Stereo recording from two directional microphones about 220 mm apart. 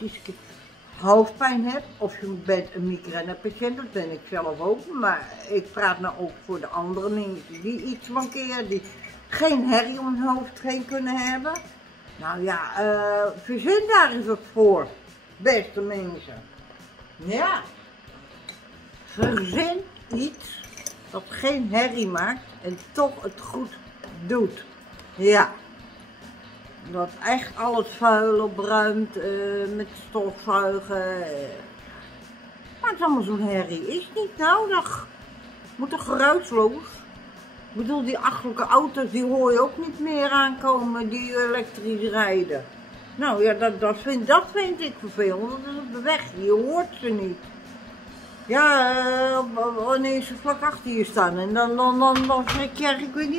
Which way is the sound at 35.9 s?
10° left (ahead or behind).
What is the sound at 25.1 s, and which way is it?
Speech, 10° left (ahead or behind).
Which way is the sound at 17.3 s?
25° left (ahead or behind).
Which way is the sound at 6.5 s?
Centre (ahead or behind).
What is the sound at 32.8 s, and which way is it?
Speech, 10° left (ahead or behind).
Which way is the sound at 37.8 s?
5° left (ahead or behind).